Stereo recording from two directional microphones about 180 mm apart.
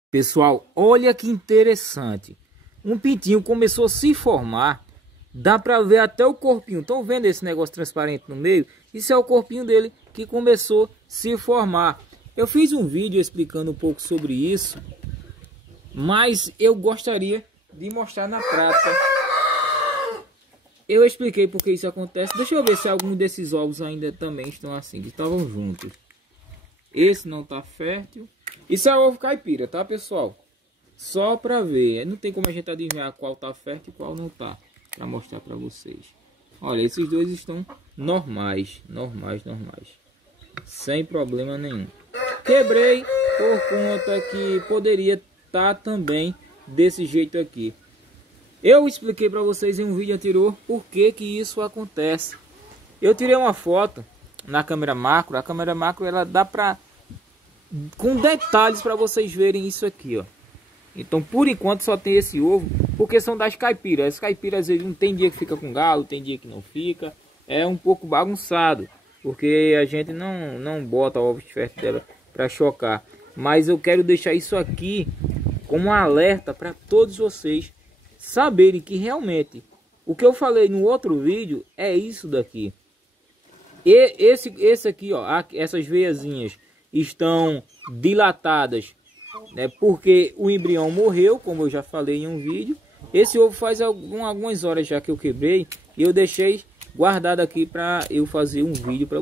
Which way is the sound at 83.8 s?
10° right (ahead or behind).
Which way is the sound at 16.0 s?
25° right (ahead or behind).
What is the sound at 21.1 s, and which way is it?
Speech, 35° right (ahead or behind).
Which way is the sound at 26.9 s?
40° right (ahead or behind).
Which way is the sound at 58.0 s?
15° right (ahead or behind).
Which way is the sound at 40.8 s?
35° right (ahead or behind).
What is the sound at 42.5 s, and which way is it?
A man's voice, 40° right (ahead or behind).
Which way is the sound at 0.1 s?
25° right (ahead or behind).